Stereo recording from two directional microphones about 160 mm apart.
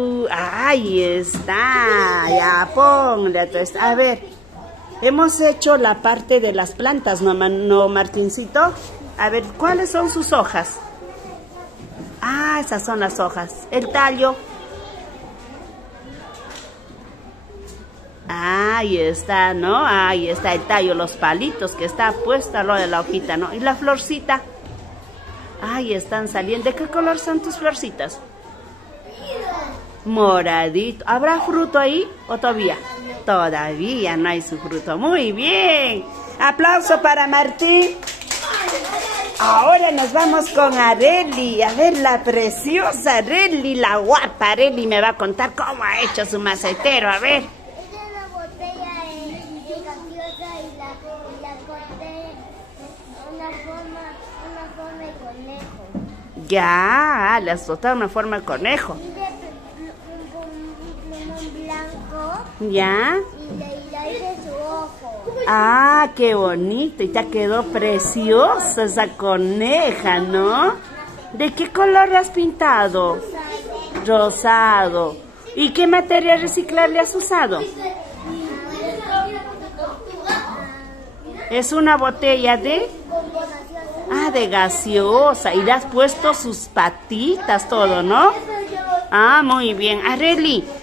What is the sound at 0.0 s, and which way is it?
A woman's voice, 5° right (ahead or behind).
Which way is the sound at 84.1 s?
5° left (ahead or behind).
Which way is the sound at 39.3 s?
25° right (ahead or behind).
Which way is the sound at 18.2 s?
Centre (ahead or behind).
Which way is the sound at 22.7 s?
5° right (ahead or behind).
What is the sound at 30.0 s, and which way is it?
A woman's voice, 10° right (ahead or behind).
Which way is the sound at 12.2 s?
10° right (ahead or behind).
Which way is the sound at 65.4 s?
15° left (ahead or behind).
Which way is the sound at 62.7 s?
10° left (ahead or behind).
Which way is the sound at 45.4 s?
15° right (ahead or behind).